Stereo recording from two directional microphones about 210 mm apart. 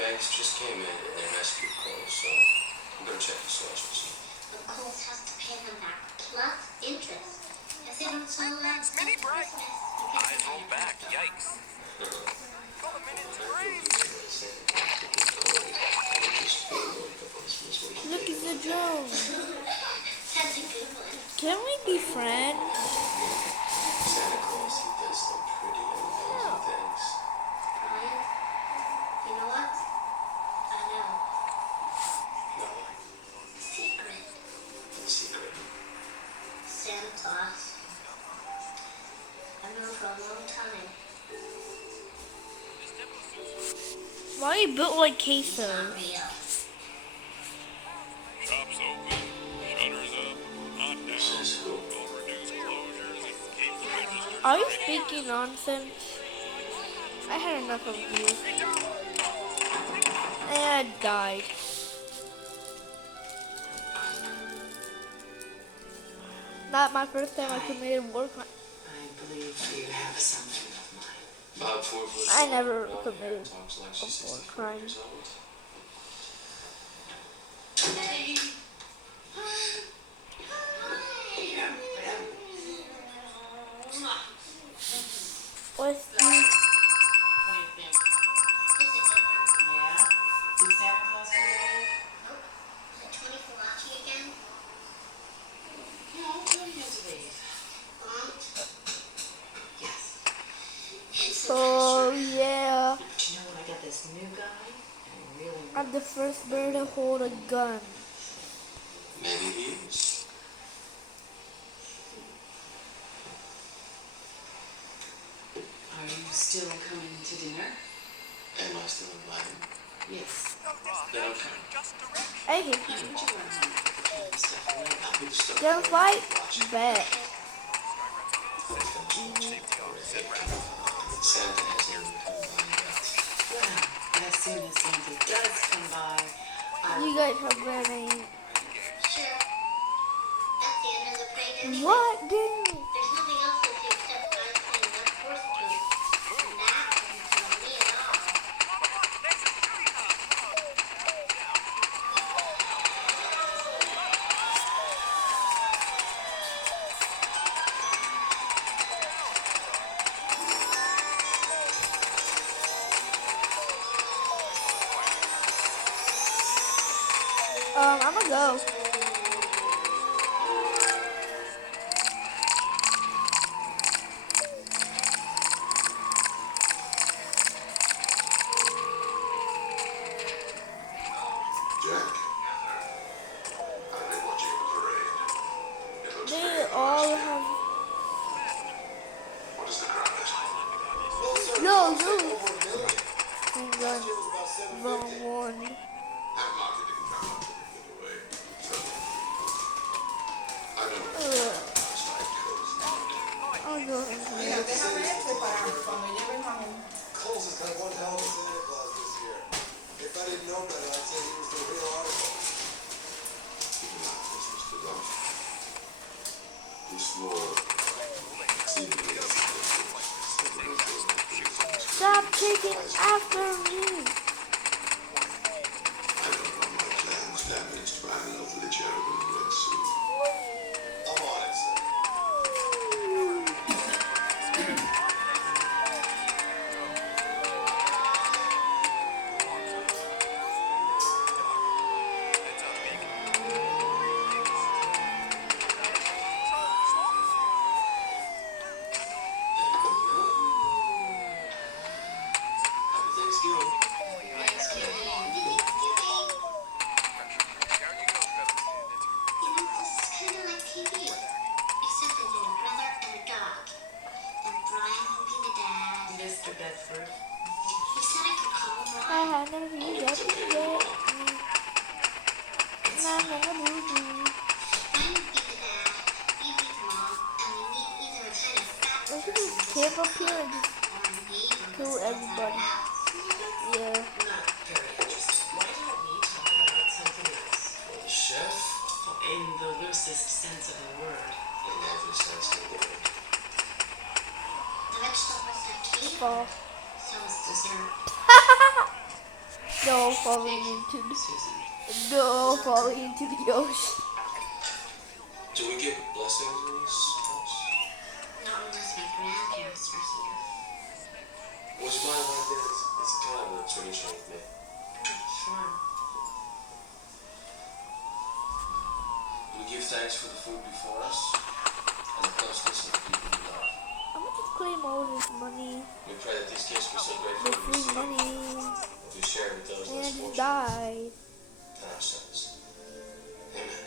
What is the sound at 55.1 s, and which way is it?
A woman's voice, 5° left (ahead or behind).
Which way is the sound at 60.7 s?
5° left (ahead or behind).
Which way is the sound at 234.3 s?
20° left (ahead or behind).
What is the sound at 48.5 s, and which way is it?
Music, 20° left (ahead or behind).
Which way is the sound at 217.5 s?
25° left (ahead or behind).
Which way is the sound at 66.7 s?
10° left (ahead or behind).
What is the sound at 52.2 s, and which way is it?
Music, 25° left (ahead or behind).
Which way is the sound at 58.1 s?
25° left (ahead or behind).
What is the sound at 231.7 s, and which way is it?
Emergency vehicle, 20° left (ahead or behind).